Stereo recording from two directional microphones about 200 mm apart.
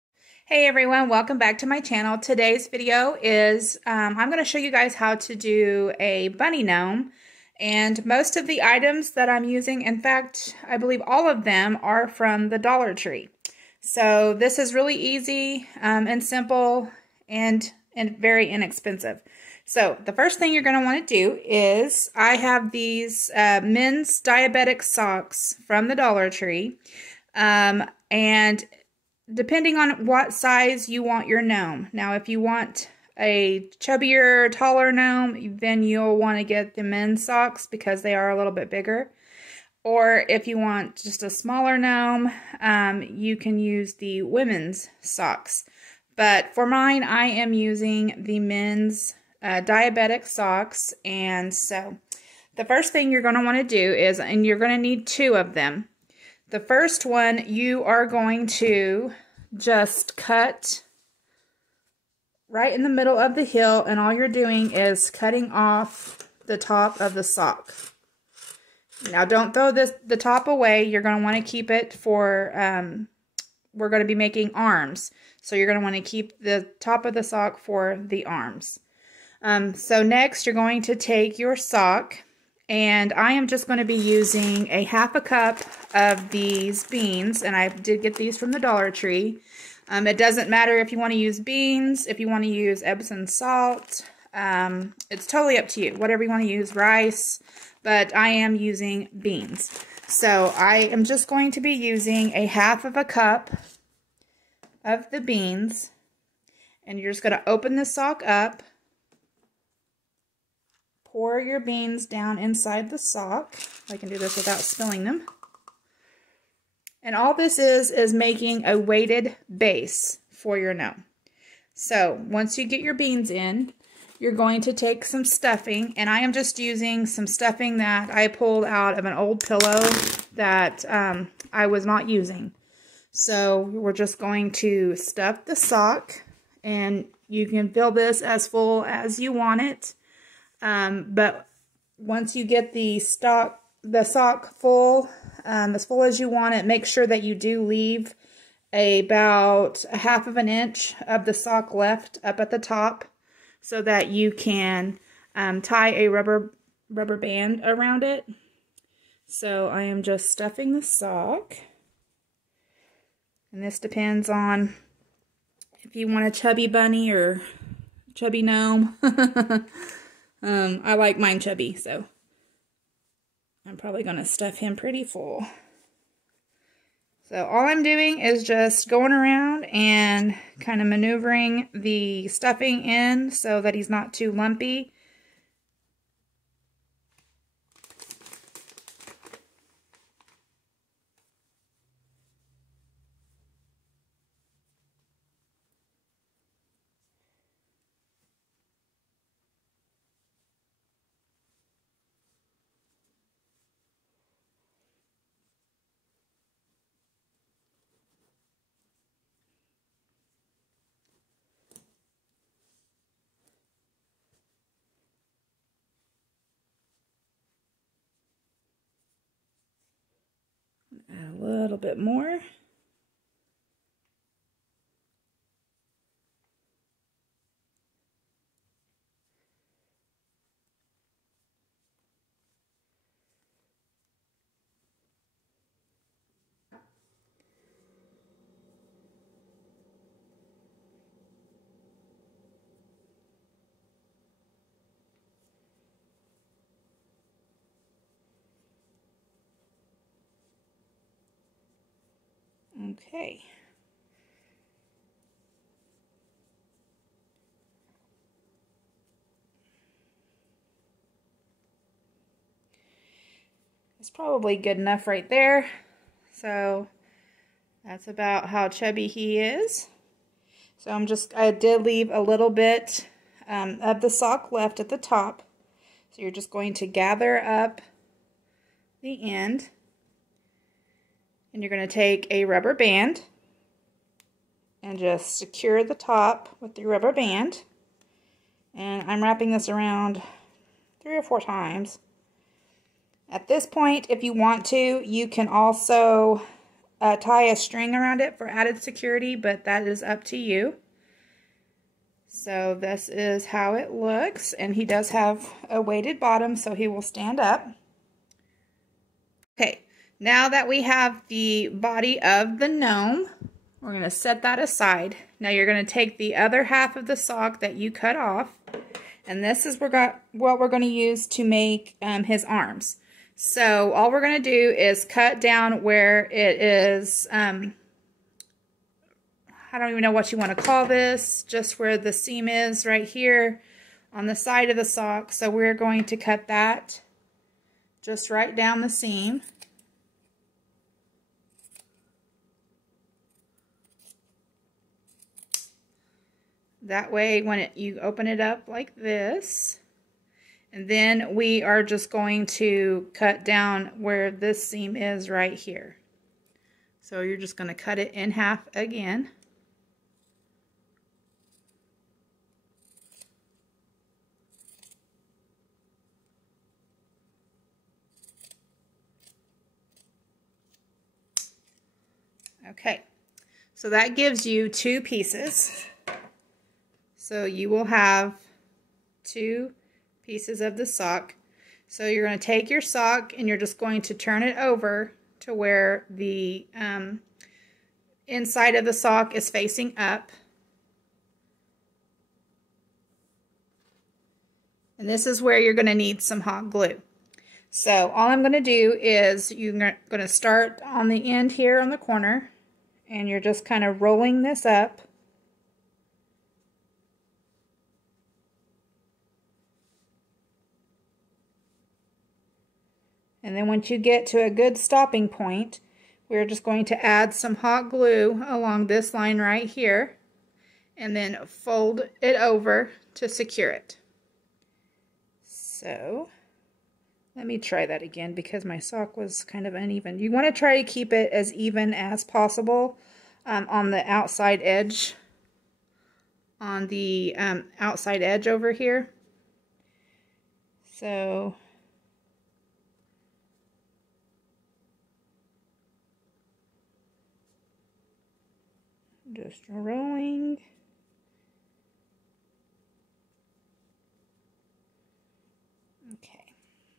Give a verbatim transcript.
Hey everyone, welcome back to my channel. Today's video is, um, I'm going to show you guys how to do a bunny gnome. And most of the items that I'm using, in fact, I believe all of them are from the Dollar Tree. So this is really easy um, and simple and, and very inexpensive. So the first thing you're going to want to do is, I have these uh, men's diabetic socks from the Dollar Tree. Um, and depending on what size you want your gnome. Now, if you want a chubbier, taller gnome, then you'll want to get the men's socks because they are a little bit bigger. Or if you want just a smaller gnome, um, you can use the women's socks. But for mine, I am using the men's uh, diabetic socks. And so the first thing you're going to want to do is, and you're going to need two of them. The first one, you are going to just cut right in the middle of the heel, and all you're doing is cutting off the top of the sock. Now, don't throw this the top away. You're going to want to keep it for, um, we're going to be making arms. So you're going to want to keep the top of the sock for the arms. Um, so next, you're going to take your sock, and I am just going to be using a half a cup of these beans, and I did get these from the Dollar Tree. Um, it doesn't matter if you want to use beans, if you want to use Epsom salt. Um, it's totally up to you, whatever you want to use, rice, but I am using beans. So I am just going to be using a half of a cup of the beans, and you're just going to open the sock up. Pour your beans down inside the sock. I can do this without spilling them. And all this is, is making a weighted base for your gnome. So once you get your beans in, you're going to take some stuffing. And I am just using some stuffing that I pulled out of an old pillow that um, I was not using. So we're just going to stuff the sock. And you can fill this as full as you want it. Um, but once you get the stock, the sock full, um, as full as you want it, make sure that you do leave about a half of an inch of the sock left up at the top so that you can um, tie a rubber, rubber band around it. So I am just stuffing the sock. And this depends on if you want a chubby bunny or chubby gnome. Um, I like mine chubby, so I'm probably going to stuff him pretty full. So all I'm doing is just going around and kind of maneuvering the stuffing in so that he's not too lumpy. Add a little bit more. Okay. It's probably good enough right there. So that's about how chubby he is. So I'm just, I did leave a little bit um, of the sock left at the top. So you're just going to gather up the end. And you're going to take a rubber band and just secure the top with your rubber band. And I'm wrapping this around three or four times. At this point, if you want to, you can also uh, tie a string around it for added security, but that is up to you. So this is how it looks, and he does have a weighted bottom, so he will stand up. Okay. Now that we have the body of the gnome, we're going to set that aside. Now you're going to take the other half of the sock that you cut off, and this is what we're going to use to make um, his arms. So all we're going to do is cut down where it is, um, I don't even know what you want to call this, just where the seam is right here on the side of the sock. So we're going to cut that just right down the seam. That way, when it, you open it up like this, and then we are just going to cut down where this seam is right here. So you're just going to cut it in half again. Okay, so that gives you two pieces. So you will have two pieces of the sock. So you're going to take your sock and you're just going to turn it over to where the um, inside of the sock is facing up. And this is where you're going to need some hot glue. So all I'm going to do is you're going to start on the end here on the corner, and you're just kind of rolling this up. And then once you get to a good stopping point, we're just going to add some hot glue along this line right here, and then fold it over to secure it. So let me try that again because my sock was kind of uneven. You want to try to keep it as even as possible um, on the outside edge, on the um, outside edge over here. So just rolling. Okay.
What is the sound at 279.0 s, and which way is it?
Speech, 10° right (ahead or behind).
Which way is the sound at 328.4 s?
5° right (ahead or behind).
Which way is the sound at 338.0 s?
15° left (ahead or behind).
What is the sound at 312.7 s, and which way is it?
Speech, 15° left (ahead or behind).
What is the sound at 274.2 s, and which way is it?
Speech, 5° right (ahead or behind).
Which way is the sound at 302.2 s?
5° right (ahead or behind).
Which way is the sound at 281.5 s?
5° right (ahead or behind).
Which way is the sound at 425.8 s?
5° left (ahead or behind).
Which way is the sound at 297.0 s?
Centre (ahead or behind).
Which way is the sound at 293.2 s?
Centre (ahead or behind).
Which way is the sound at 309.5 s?
Centre (ahead or behind).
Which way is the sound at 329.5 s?
5° right (ahead or behind).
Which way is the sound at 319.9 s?
5° right (ahead or behind).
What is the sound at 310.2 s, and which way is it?
Speech, centre (ahead or behind).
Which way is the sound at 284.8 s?
Centre (ahead or behind).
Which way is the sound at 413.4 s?
10° left (ahead or behind).